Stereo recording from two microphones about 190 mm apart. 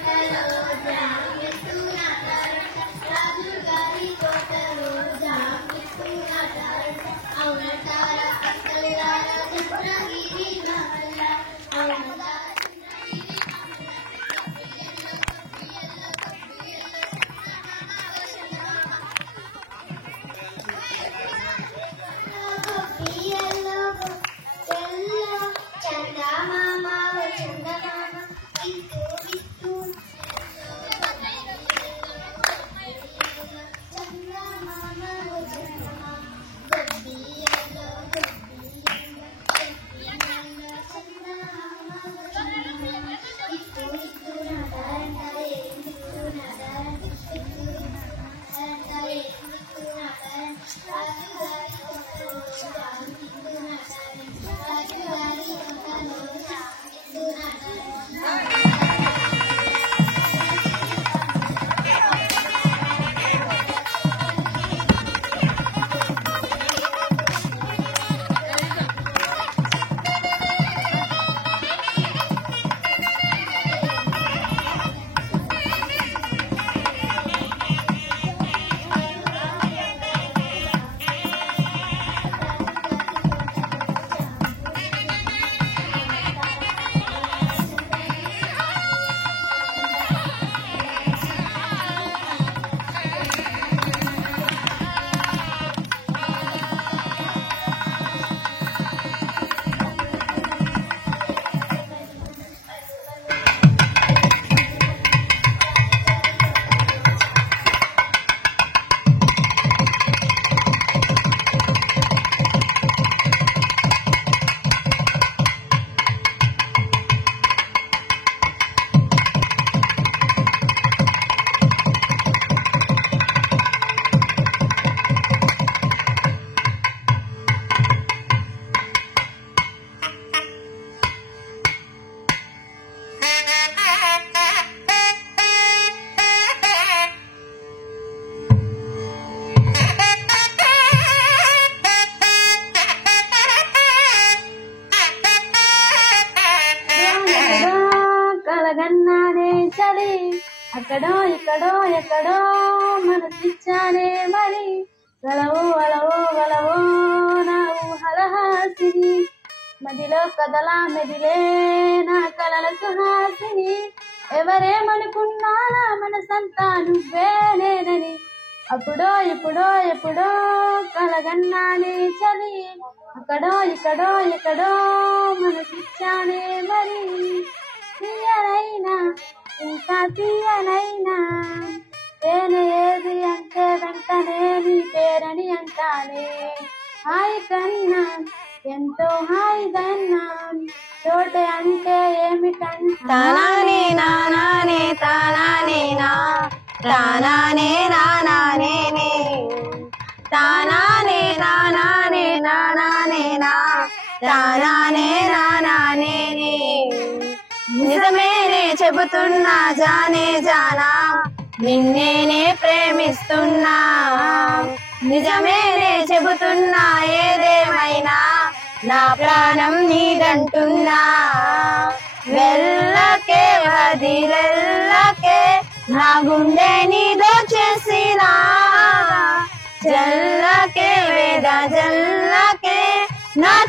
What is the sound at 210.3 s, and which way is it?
Child singing, centre (ahead or behind).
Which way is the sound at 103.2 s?
55° left (ahead or behind).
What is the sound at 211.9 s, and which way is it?
Music, centre (ahead or behind).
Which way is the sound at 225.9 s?
Centre (ahead or behind).